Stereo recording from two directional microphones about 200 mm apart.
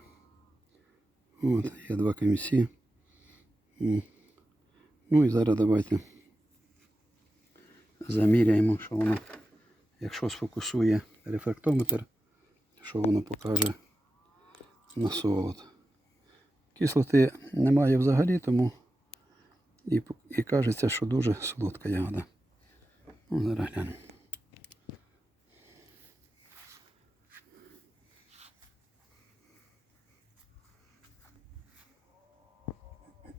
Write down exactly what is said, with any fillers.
От, є два камісі. Ну і зараз давайте заміряємо, що воно, якщо сфокусує рефрактометр, що воно покаже на солод. Кислоти немає взагалі, тому і, і кажеться, що дуже солодка ягода. Ну, зараз глянемо.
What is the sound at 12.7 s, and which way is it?
Speech, 20° right (ahead or behind).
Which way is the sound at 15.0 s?
20° right (ahead or behind).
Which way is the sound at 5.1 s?
15° right (ahead or behind).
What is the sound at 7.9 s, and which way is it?
Speech, 10° left (ahead or behind).